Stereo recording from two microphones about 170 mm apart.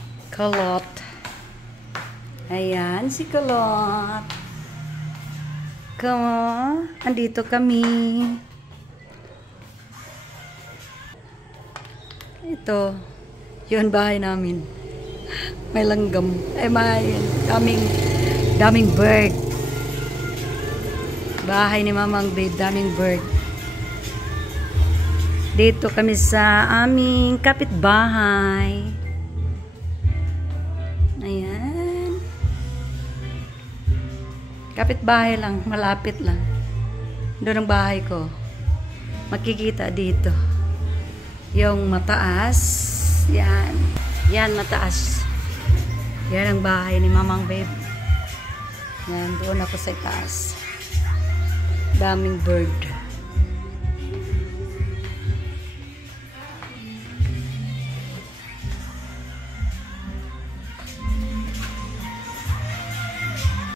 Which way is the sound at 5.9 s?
5° right (ahead or behind).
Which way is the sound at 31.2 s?
Centre (ahead or behind).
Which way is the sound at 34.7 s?
5° right (ahead or behind).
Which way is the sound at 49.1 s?
20° left (ahead or behind).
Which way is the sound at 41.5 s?
5° left (ahead or behind).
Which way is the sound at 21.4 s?
Centre (ahead or behind).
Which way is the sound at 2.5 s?
10° left (ahead or behind).